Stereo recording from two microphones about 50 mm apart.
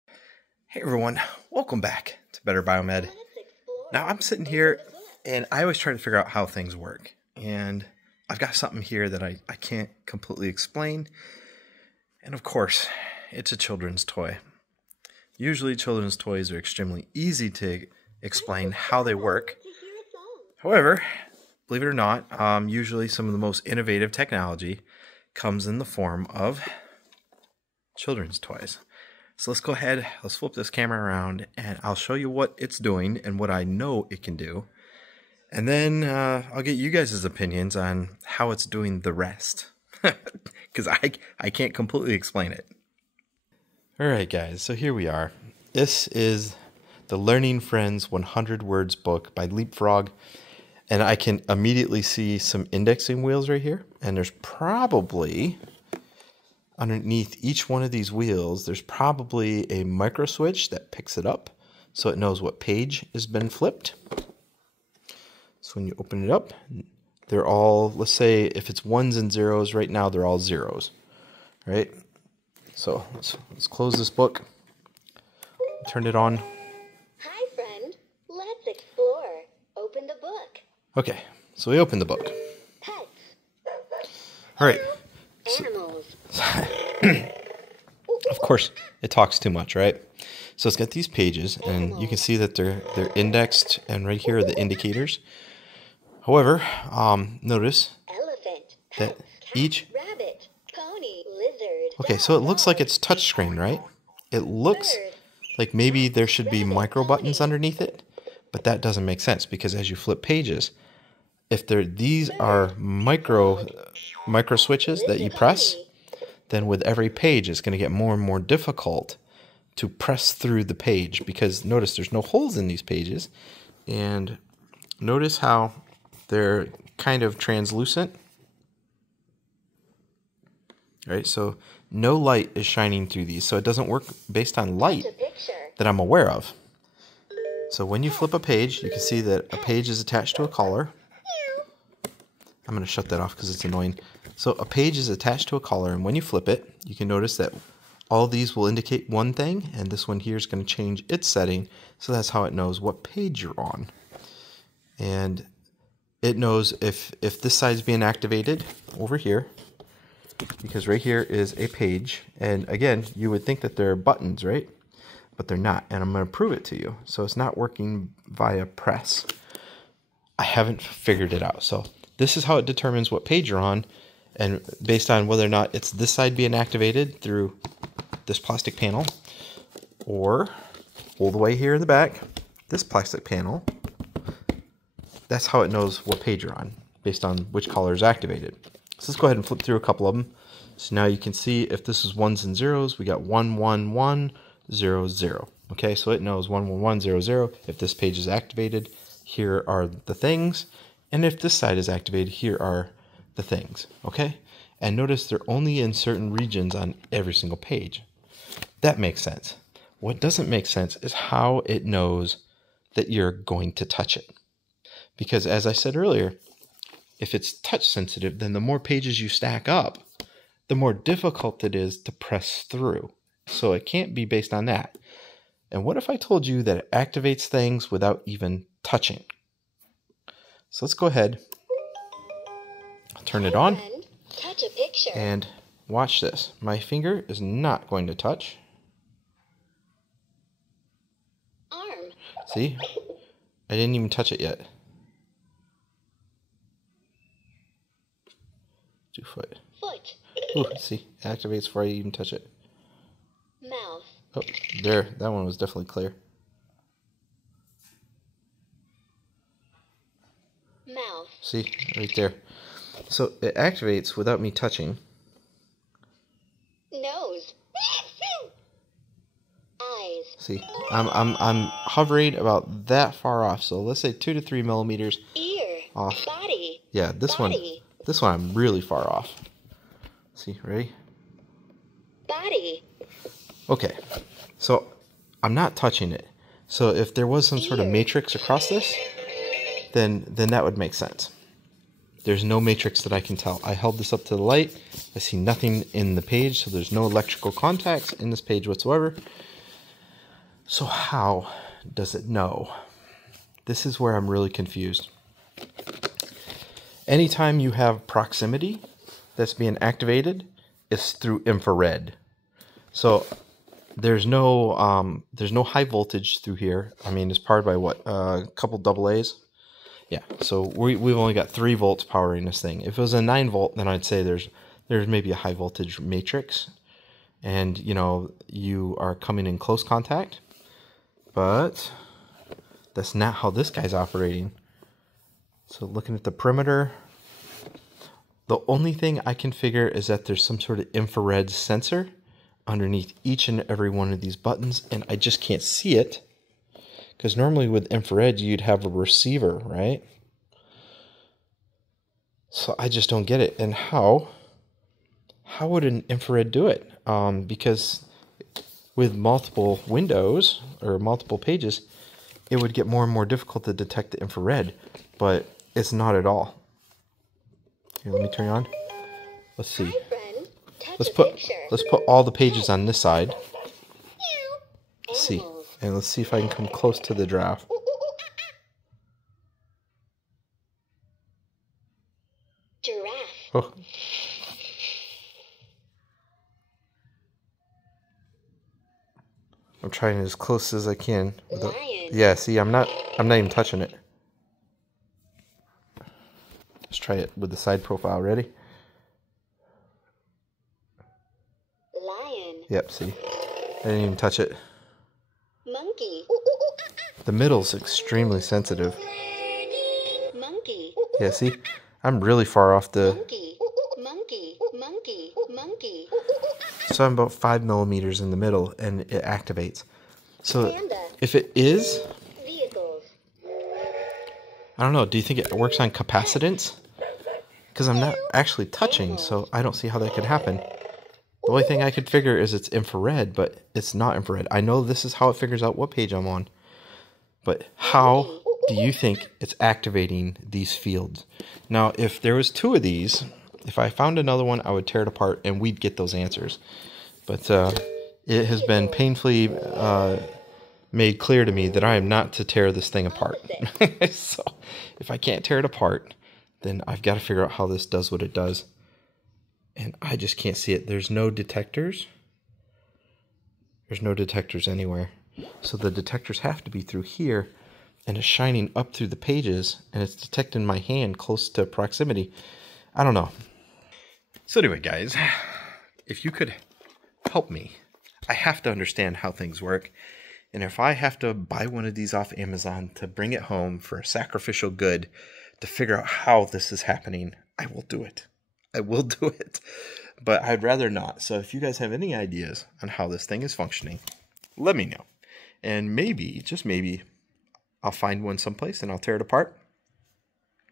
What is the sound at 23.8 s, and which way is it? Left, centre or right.
Speech, centre.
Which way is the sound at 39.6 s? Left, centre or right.
Right.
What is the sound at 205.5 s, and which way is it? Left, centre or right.
Speech, centre.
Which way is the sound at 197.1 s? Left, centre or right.
Centre.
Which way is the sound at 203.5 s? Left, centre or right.
Centre.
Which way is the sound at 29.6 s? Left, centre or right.
Right.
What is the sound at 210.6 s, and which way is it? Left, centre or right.
Speech, right.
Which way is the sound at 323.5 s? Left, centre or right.
Centre.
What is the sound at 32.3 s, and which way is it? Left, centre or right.
Speech, right.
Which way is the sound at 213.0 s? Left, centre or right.
Right.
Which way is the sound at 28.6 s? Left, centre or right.
Right.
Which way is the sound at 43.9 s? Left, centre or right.
Centre.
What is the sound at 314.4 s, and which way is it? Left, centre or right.
Speech, centre.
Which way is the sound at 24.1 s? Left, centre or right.
Right.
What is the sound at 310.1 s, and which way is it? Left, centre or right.
Speech, centre.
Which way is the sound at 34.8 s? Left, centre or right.
Right.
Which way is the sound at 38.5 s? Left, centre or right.
Right.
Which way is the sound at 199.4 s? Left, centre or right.
Left.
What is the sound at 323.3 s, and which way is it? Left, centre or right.
Speech, centre.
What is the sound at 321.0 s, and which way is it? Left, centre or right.
Speech, right.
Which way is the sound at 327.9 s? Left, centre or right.
Right.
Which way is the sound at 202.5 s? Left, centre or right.
Left.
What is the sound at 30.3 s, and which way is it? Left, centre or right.
Speech, right.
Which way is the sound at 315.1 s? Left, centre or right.
Centre.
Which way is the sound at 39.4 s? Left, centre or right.
Right.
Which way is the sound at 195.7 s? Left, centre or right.
Right.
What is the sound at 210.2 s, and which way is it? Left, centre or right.
Speech, right.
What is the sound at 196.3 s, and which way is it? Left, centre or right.
Speech, right.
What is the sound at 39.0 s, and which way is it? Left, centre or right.
Speech, right.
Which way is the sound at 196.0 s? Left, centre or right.
Right.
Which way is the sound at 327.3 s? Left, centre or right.
Right.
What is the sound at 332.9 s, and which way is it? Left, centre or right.
Speech, centre.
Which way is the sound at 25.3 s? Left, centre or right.
Right.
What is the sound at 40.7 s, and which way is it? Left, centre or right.
Speech, right.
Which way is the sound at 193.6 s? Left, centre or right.
Right.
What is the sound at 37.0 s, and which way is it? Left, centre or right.
Speech, right.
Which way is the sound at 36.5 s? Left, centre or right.
Right.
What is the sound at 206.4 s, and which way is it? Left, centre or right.
Speech, centre.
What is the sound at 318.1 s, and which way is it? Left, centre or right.
Speech, centre.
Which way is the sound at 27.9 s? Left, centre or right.
Right.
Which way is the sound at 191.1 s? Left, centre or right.
Right.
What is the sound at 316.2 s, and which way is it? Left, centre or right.
Speech, right.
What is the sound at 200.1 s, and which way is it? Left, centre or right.
Speech, centre.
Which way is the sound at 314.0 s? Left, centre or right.
Right.